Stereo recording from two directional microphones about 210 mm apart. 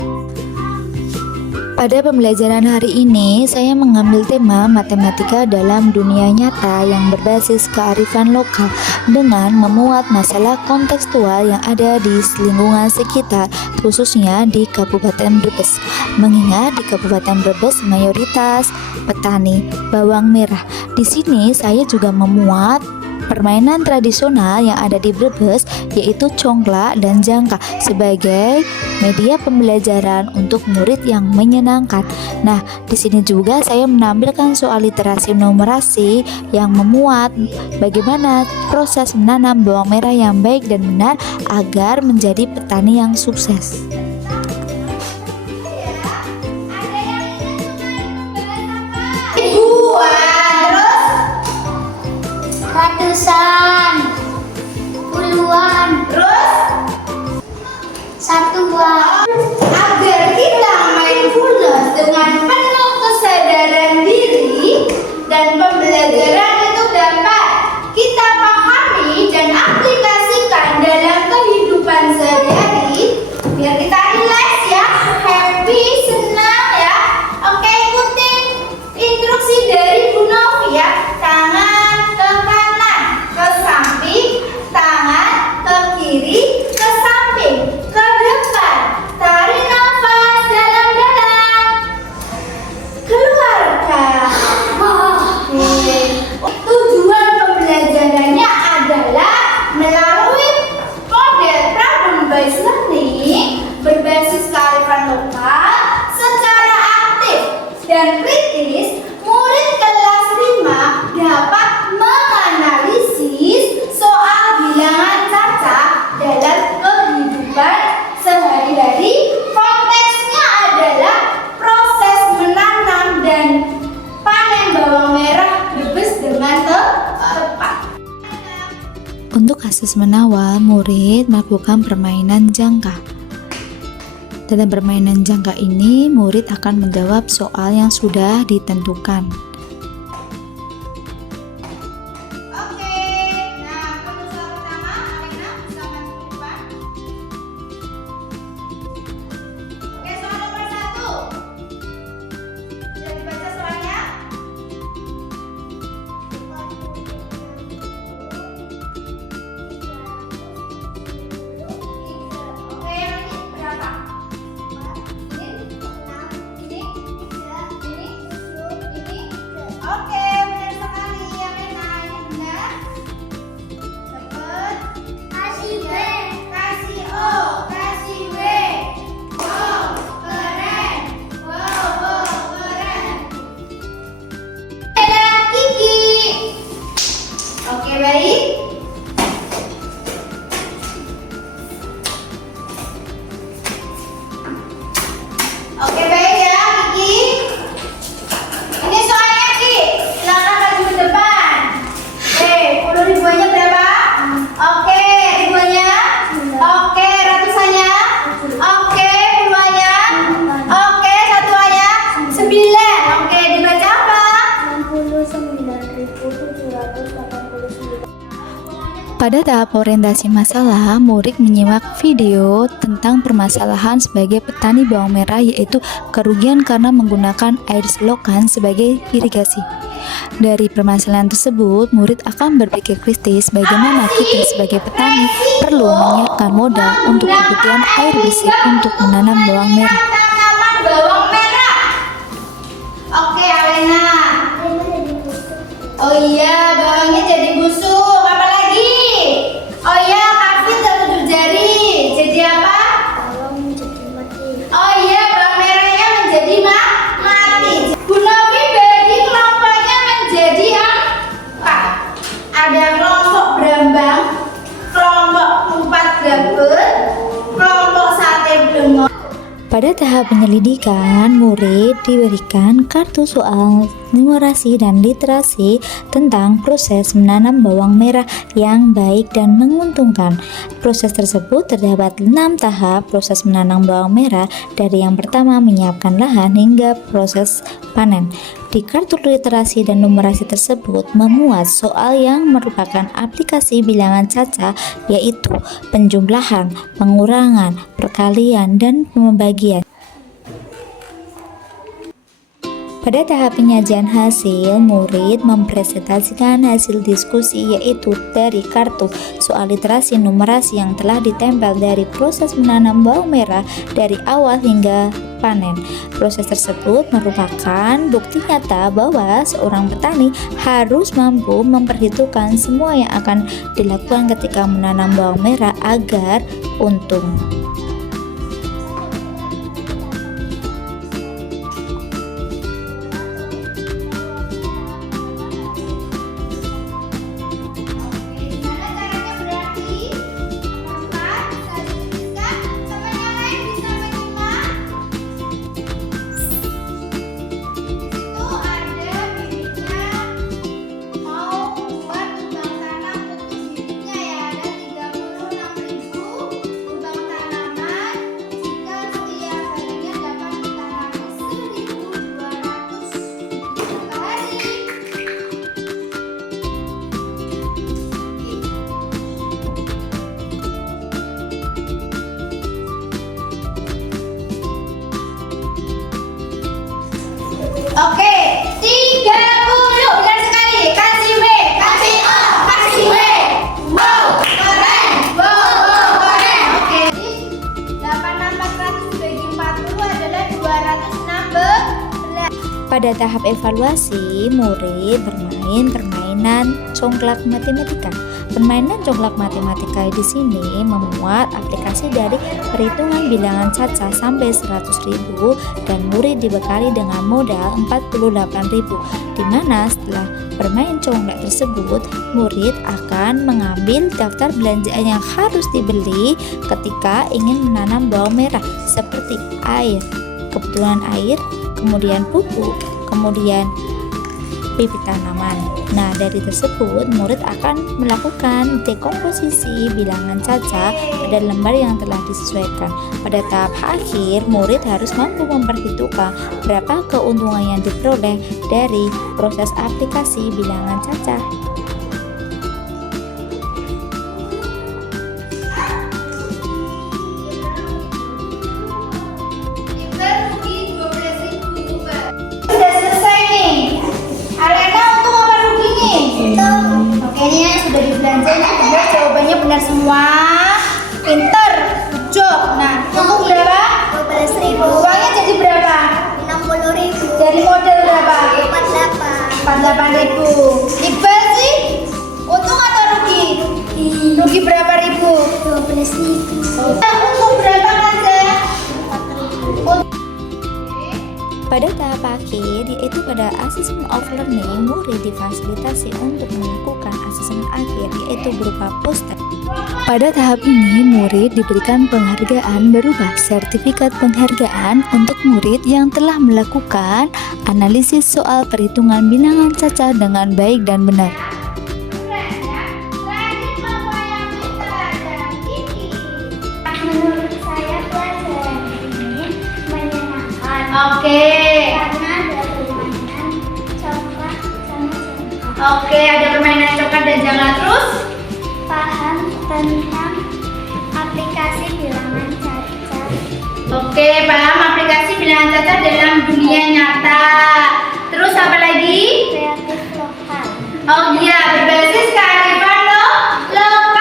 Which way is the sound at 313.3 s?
50° left (ahead or behind).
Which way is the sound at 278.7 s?
45° left (ahead or behind).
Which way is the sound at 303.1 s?
45° left (ahead or behind).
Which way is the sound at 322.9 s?
45° left (ahead or behind).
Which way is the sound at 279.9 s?
45° left (ahead or behind).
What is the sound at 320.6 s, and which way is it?
A woman's voice, 50° left (ahead or behind).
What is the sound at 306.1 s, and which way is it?
A woman's voice, 50° left (ahead or behind).